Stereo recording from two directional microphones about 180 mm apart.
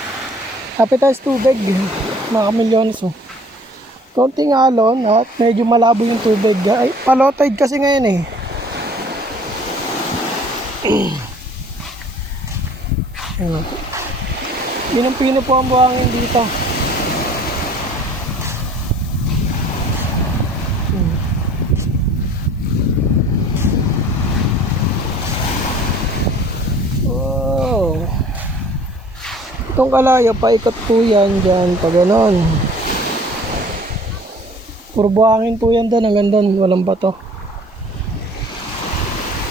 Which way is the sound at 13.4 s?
5° right (ahead or behind).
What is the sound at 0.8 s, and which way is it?
Speech, 15° right (ahead or behind).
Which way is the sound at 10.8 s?
20° right (ahead or behind).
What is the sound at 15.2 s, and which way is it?
Speech, 30° right (ahead or behind).